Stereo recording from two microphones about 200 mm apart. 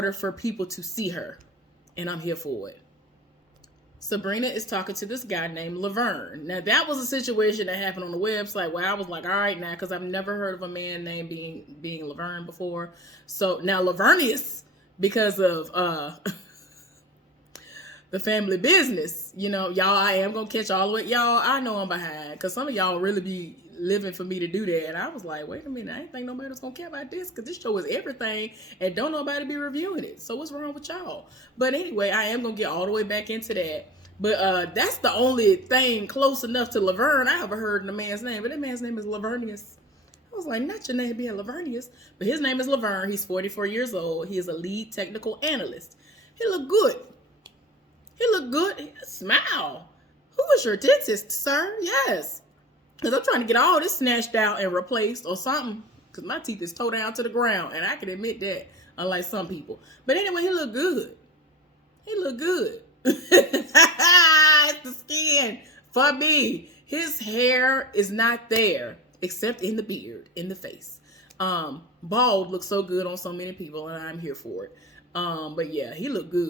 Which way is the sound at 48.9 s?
90° left.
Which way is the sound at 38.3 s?
15° left (ahead or behind).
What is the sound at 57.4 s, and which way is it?
Speech, 20° left (ahead or behind).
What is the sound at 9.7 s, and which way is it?
Speech, 15° left (ahead or behind).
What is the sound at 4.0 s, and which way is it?
Speech, 20° left (ahead or behind).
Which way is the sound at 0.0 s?
15° left (ahead or behind).